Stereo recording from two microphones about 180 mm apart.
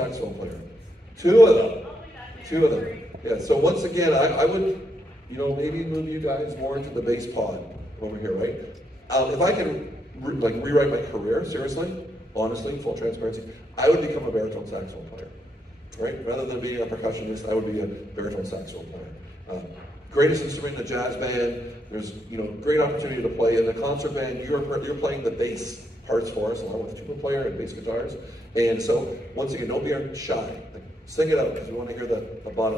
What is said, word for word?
saxophone player. Two of them. Two of them. Yeah, so once again, I, I would, you know, maybe move you guys more into the bass pod over here, right? Um, if I can, re like, rewrite my career, seriously, honestly, full transparency, I would become a baritone saxophone player, right? Rather than being a percussionist, I would be a baritone saxophone player. Uh, greatest instrument in a jazz band. There's, you know, great opportunity to play in the concert band. You're you're playing the bass parts for us, along with the tuba player and bass guitars. And so, once again, don't be shy. Like, sing it out because we want to hear the, the bottom.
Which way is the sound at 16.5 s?
20° right (ahead or behind).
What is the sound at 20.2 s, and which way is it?
A man's voice, 20° right (ahead or behind).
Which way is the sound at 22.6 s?
20° right (ahead or behind).